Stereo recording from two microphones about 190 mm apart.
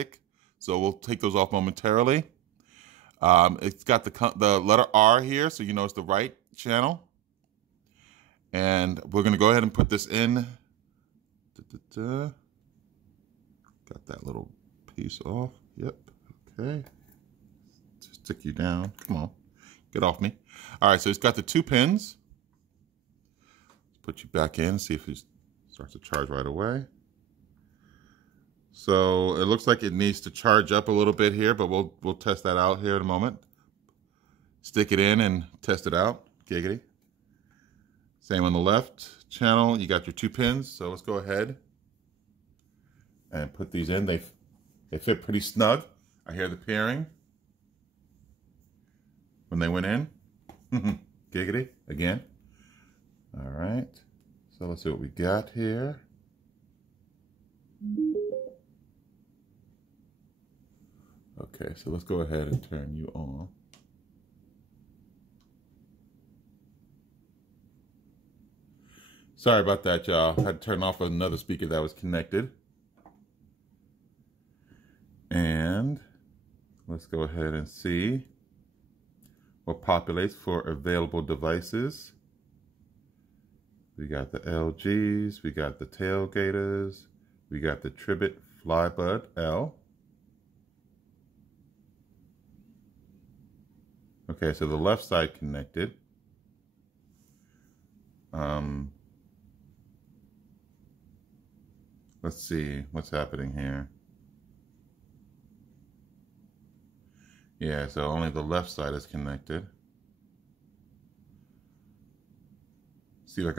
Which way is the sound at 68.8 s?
25° left (ahead or behind).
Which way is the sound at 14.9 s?
35° right (ahead or behind).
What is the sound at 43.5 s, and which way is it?
Speech, 30° left (ahead or behind).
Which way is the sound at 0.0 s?
35° right (ahead or behind).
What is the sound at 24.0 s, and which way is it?
Speech, 40° right (ahead or behind).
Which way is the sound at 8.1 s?
35° right (ahead or behind).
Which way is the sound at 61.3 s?
25° left (ahead or behind).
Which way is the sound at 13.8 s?
30° right (ahead or behind).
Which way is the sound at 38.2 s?
30° right (ahead or behind).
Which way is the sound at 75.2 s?
10° left (ahead or behind).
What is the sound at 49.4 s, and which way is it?
Speech, centre (ahead or behind).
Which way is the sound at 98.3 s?
5° left (ahead or behind).